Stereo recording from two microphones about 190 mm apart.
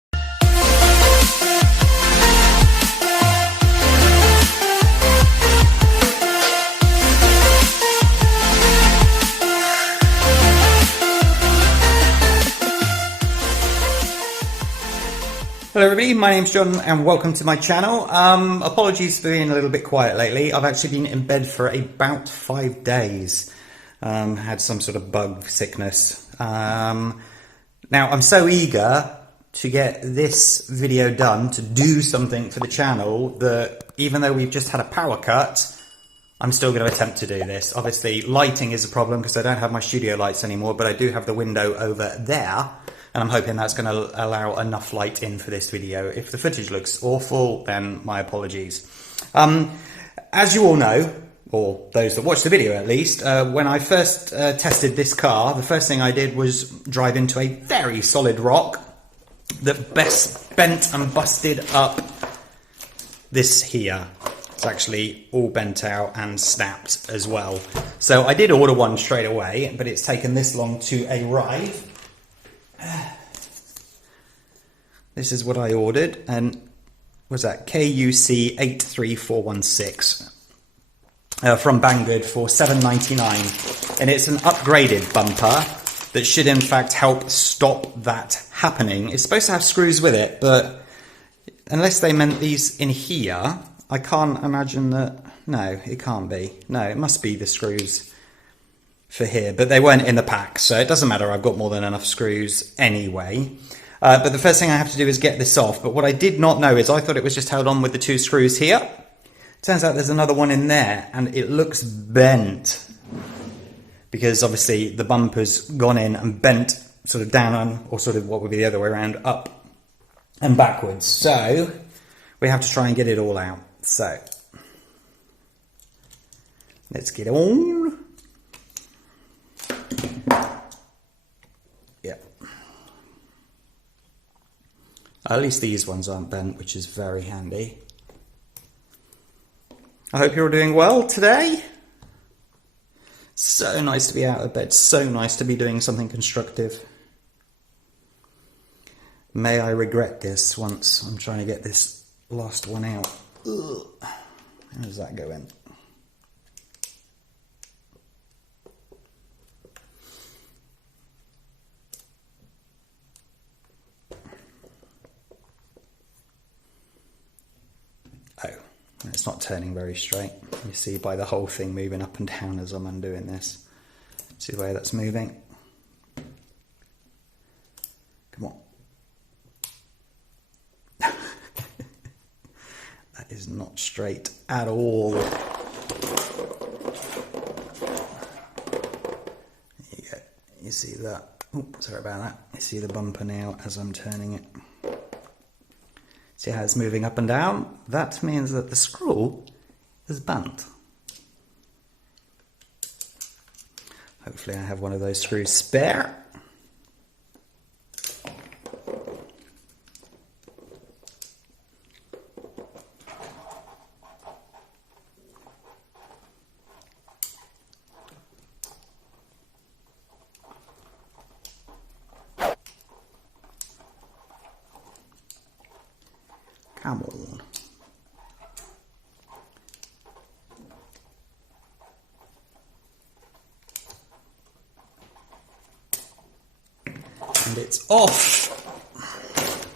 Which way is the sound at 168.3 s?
Centre (ahead or behind).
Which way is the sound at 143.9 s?
20° right (ahead or behind).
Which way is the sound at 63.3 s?
Centre (ahead or behind).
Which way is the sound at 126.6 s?
10° right (ahead or behind).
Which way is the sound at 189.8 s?
15° right (ahead or behind).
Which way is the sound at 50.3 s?
15° right (ahead or behind).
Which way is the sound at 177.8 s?
15° left (ahead or behind).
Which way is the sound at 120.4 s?
25° left (ahead or behind).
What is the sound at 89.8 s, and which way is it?
Speech, 25° right (ahead or behind).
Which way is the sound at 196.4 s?
5° right (ahead or behind).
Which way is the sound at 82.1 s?
25° right (ahead or behind).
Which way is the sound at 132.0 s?
20° right (ahead or behind).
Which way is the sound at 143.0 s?
20° right (ahead or behind).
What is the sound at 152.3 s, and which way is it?
Speech, 10° left (ahead or behind).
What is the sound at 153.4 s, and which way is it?
Speech, 20° left (ahead or behind).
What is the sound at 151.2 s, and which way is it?
Speech, 25° right (ahead or behind).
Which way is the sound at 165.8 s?
15° right (ahead or behind).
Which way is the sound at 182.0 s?
15° left (ahead or behind).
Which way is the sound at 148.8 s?
20° right (ahead or behind).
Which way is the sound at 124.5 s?
10° right (ahead or behind).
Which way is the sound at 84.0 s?
10° right (ahead or behind).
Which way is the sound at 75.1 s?
5° right (ahead or behind).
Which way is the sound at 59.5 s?
Centre (ahead or behind).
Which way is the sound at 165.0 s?
Centre (ahead or behind).